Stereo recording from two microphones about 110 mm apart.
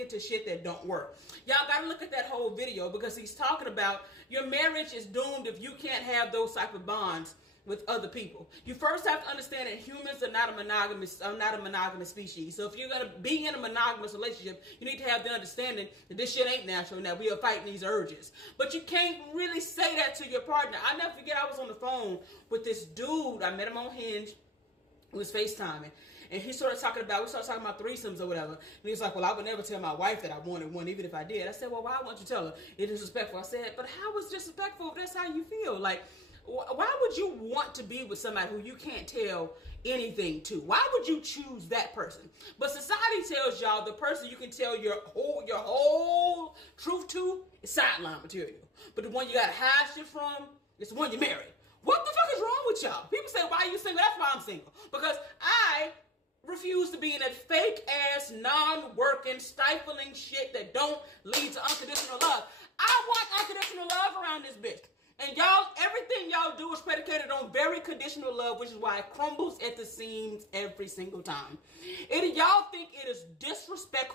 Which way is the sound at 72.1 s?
30° left (ahead or behind).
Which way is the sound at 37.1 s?
30° left (ahead or behind).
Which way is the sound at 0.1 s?
30° left (ahead or behind).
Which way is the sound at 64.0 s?
20° left (ahead or behind).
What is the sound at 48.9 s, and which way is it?
Speech, 30° left (ahead or behind).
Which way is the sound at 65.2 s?
30° left (ahead or behind).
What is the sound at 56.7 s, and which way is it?
A woman's voice, 30° left (ahead or behind).